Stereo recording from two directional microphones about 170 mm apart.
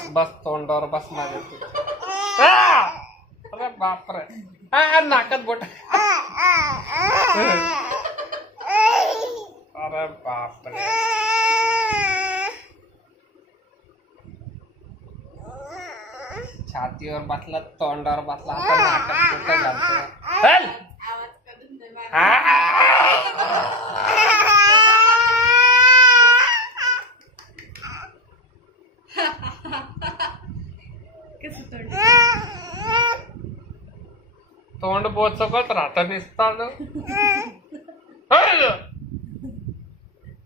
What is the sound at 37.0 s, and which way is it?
Speech, 15° right (ahead or behind).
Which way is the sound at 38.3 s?
30° left (ahead or behind).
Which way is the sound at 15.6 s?
5° right (ahead or behind).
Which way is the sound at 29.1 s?
65° right (ahead or behind).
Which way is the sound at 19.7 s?
25° right (ahead or behind).